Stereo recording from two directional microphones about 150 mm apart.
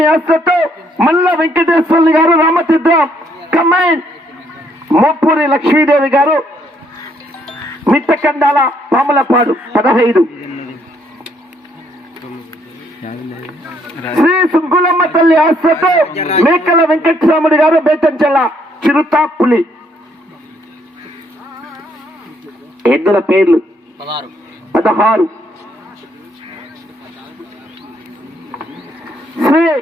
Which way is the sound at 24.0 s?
30° right (ahead or behind).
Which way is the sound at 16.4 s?
Centre (ahead or behind).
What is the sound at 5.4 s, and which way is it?
A man's voice, 10° right (ahead or behind).